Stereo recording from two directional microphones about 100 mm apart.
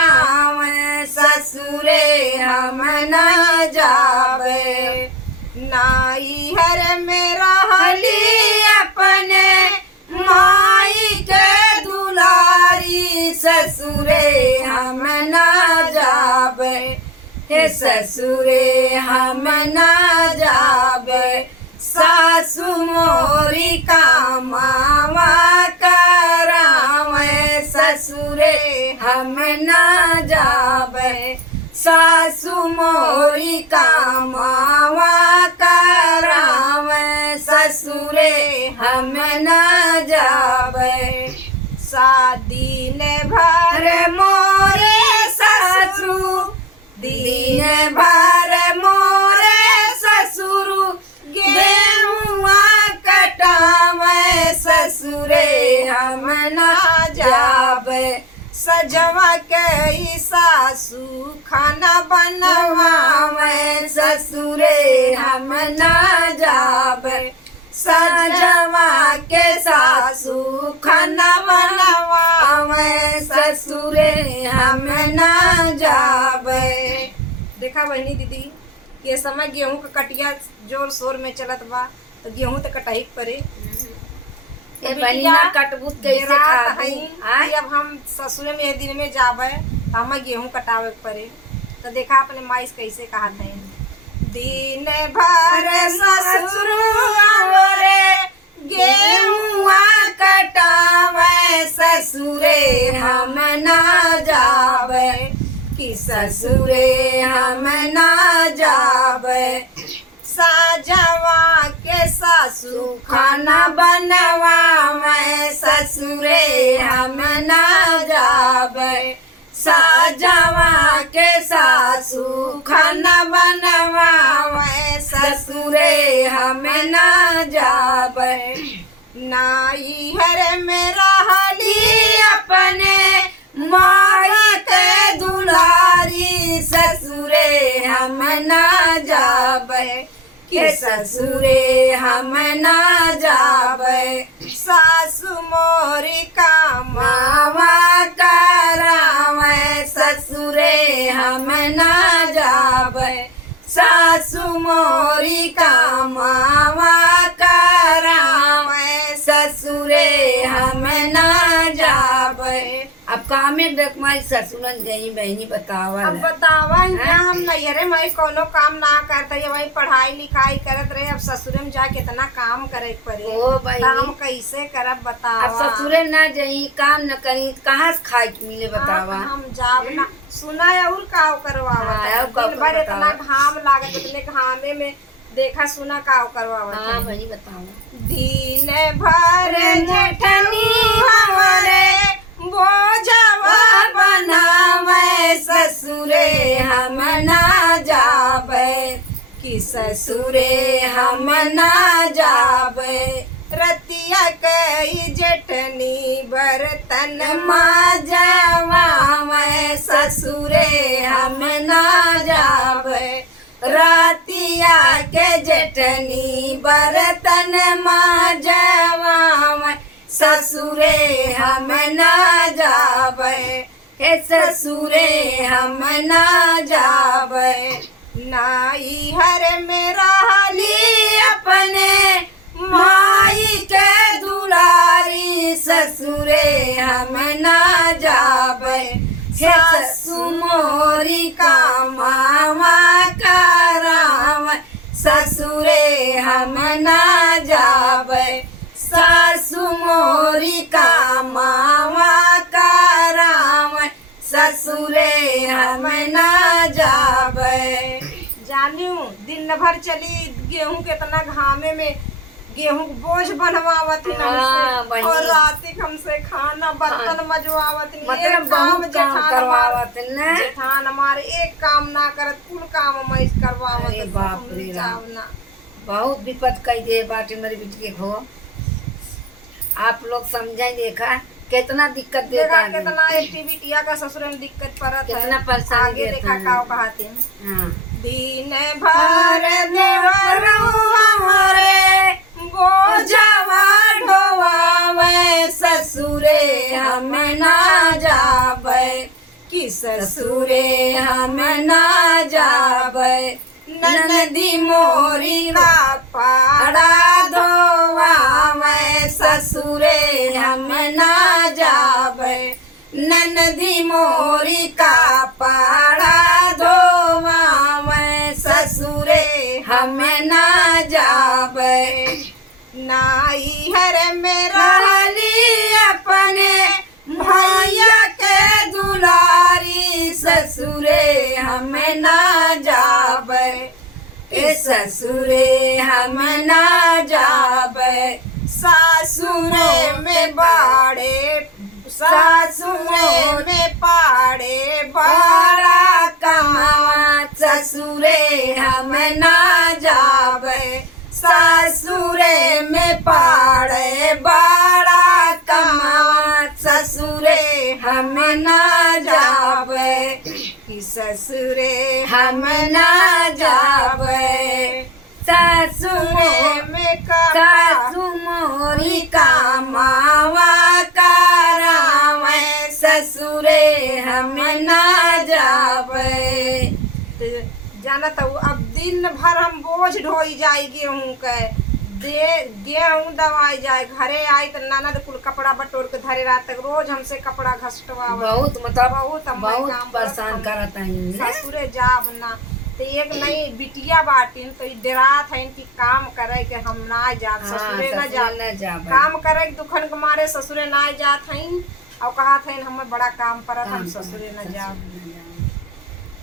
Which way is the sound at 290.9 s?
35° left (ahead or behind).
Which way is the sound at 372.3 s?
35° left (ahead or behind).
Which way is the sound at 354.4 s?
35° left (ahead or behind).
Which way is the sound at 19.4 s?
35° left (ahead or behind).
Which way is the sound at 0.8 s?
20° right (ahead or behind).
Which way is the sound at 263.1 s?
30° left (ahead or behind).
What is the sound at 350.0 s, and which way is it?
Music, 35° left (ahead or behind).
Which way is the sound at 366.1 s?
35° left (ahead or behind).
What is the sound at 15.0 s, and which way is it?
Female singing, 30° left (ahead or behind).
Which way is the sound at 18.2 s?
35° left (ahead or behind).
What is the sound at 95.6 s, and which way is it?
Child singing, 30° left (ahead or behind).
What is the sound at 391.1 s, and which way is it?
A woman's voice, 30° left (ahead or behind).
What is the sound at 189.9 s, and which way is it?
A child's voice, 25° left (ahead or behind).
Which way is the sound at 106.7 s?
30° left (ahead or behind).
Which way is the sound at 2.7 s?
30° left (ahead or behind).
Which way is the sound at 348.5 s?
20° right (ahead or behind).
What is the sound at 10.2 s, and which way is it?
Female singing, 35° left (ahead or behind).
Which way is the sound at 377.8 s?
35° left (ahead or behind).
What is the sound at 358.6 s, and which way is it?
Female singing, 30° left (ahead or behind).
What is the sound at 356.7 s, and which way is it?
Female singing, 35° left (ahead or behind).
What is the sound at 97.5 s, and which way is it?
Female singing, 20° right (ahead or behind).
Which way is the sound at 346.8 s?
20° right (ahead or behind).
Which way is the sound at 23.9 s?
30° left (ahead or behind).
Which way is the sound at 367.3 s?
20° right (ahead or behind).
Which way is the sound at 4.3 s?
35° left (ahead or behind).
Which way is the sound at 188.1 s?
35° left (ahead or behind).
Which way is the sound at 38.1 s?
35° left (ahead or behind).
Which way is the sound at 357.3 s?
30° left (ahead or behind).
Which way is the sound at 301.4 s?
35° left (ahead or behind).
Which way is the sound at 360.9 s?
35° left (ahead or behind).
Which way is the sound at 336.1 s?
40° left (ahead or behind).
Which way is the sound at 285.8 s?
35° left (ahead or behind).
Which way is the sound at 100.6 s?
40° left (ahead or behind).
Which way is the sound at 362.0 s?
20° right (ahead or behind).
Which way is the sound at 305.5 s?
40° left (ahead or behind).